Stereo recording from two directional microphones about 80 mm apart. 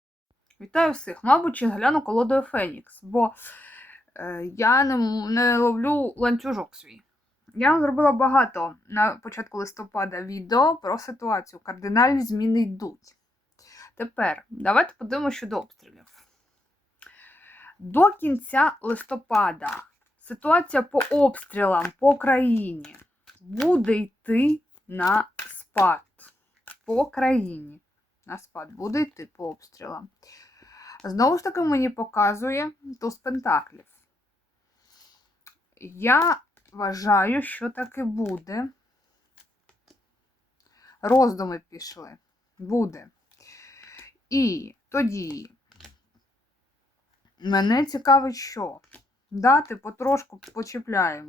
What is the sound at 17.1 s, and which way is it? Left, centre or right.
Speech, left.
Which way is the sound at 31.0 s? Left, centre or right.
Left.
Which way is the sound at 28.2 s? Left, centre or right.
Left.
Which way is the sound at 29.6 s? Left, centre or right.
Left.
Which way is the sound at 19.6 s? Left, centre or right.
Left.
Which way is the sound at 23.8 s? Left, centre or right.
Centre.